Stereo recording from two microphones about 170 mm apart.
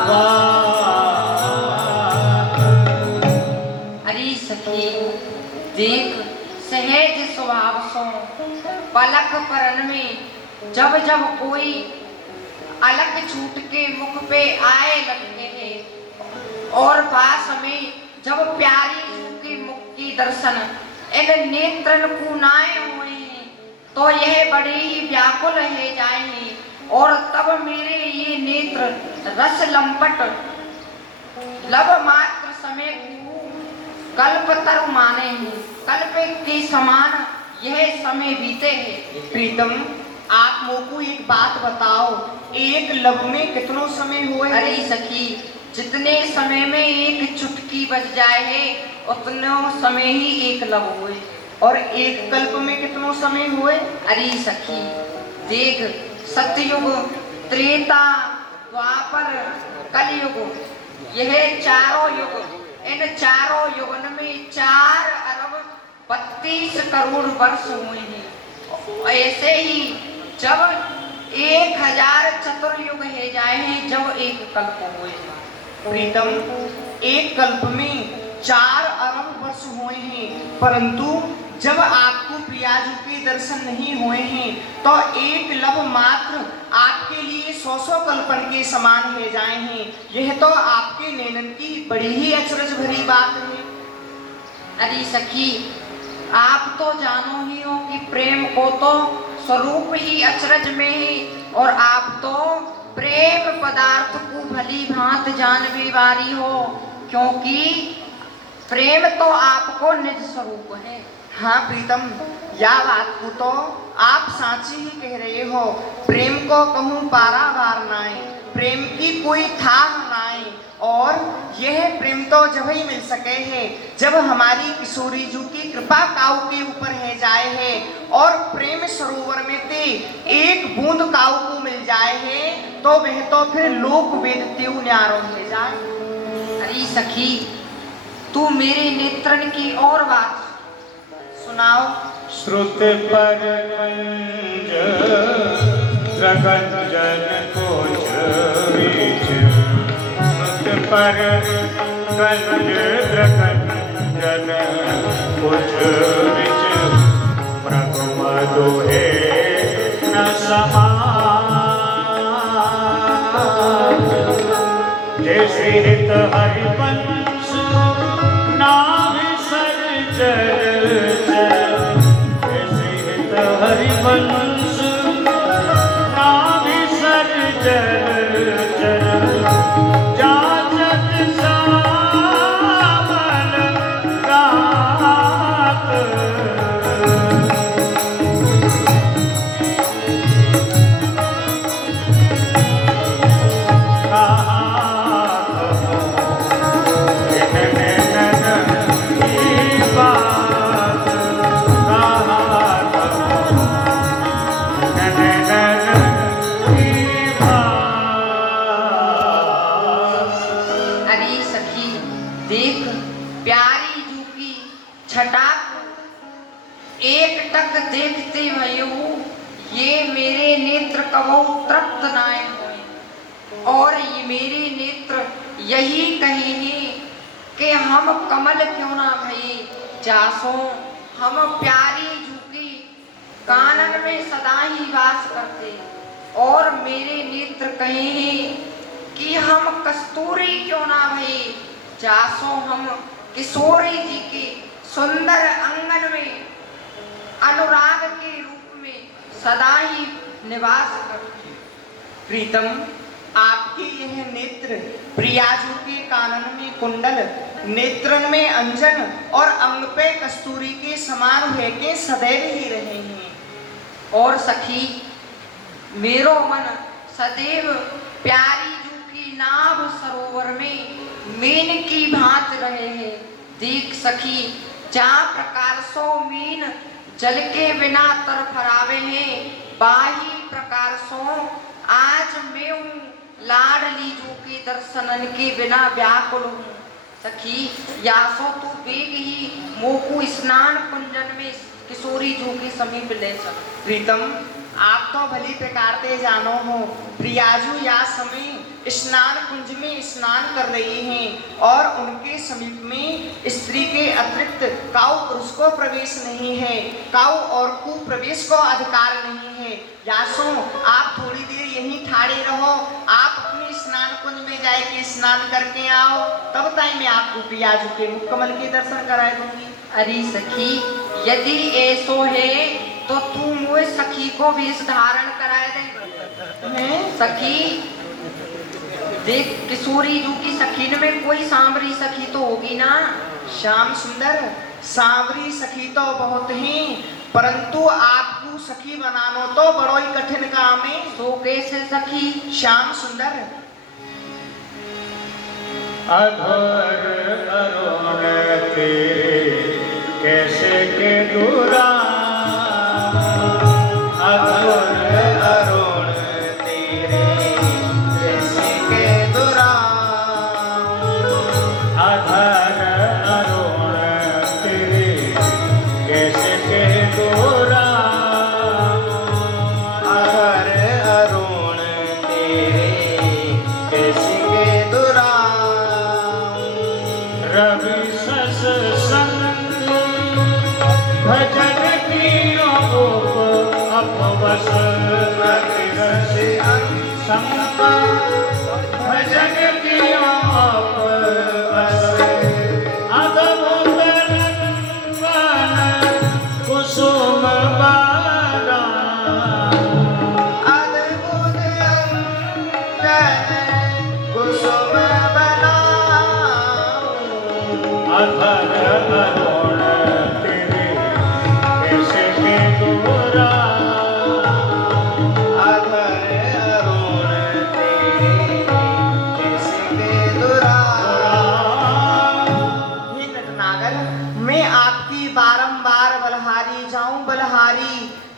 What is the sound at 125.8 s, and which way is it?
A woman's voice, 25° left (ahead or behind).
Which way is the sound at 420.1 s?
25° left (ahead or behind).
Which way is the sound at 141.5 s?
25° left (ahead or behind).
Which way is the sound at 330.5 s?
25° left (ahead or behind).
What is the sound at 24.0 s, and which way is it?
A woman's voice, 25° left (ahead or behind).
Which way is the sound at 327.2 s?
25° left (ahead or behind).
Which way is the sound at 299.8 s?
20° left (ahead or behind).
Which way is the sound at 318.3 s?
25° left (ahead or behind).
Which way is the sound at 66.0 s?
25° left (ahead or behind).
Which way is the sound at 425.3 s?
25° left (ahead or behind).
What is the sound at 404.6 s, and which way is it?
Music, 25° left (ahead or behind).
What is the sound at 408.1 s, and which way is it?
Music, 25° left (ahead or behind).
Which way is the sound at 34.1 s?
25° left (ahead or behind).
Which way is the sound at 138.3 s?
25° left (ahead or behind).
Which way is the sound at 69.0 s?
25° left (ahead or behind).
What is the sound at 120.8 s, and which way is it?
A woman's voice, 25° left (ahead or behind).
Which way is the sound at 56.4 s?
20° left (ahead or behind).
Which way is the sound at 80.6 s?
20° left (ahead or behind).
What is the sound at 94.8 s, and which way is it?
A woman's voice, 20° left (ahead or behind).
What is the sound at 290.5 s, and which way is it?
A woman's voice, 25° left (ahead or behind).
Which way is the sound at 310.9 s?
20° left (ahead or behind).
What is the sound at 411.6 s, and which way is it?
Tabla, 25° left (ahead or behind).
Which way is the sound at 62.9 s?
25° left (ahead or behind).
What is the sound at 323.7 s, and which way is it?
A woman's voice, 25° left (ahead or behind).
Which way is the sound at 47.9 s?
20° left (ahead or behind).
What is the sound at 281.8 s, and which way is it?
A woman's voice, 20° left (ahead or behind).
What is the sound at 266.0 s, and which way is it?
A woman's voice, 20° left (ahead or behind).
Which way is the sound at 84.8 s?
20° left (ahead or behind).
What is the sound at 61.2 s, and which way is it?
A woman's voice, 25° left (ahead or behind).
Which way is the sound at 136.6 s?
25° left (ahead or behind).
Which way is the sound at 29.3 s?
25° left (ahead or behind).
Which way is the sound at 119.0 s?
25° left (ahead or behind).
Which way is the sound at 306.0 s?
25° left (ahead or behind).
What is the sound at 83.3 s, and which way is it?
A woman's voice, 20° left (ahead or behind).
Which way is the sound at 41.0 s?
25° left (ahead or behind).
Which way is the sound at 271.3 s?
20° left (ahead or behind).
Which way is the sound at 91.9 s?
25° left (ahead or behind).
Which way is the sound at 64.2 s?
25° left (ahead or behind).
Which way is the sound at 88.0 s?
20° left (ahead or behind).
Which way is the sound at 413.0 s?
25° left (ahead or behind).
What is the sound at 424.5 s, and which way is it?
Music, 20° left (ahead or behind).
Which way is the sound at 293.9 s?
20° left (ahead or behind).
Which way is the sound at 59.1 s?
25° left (ahead or behind).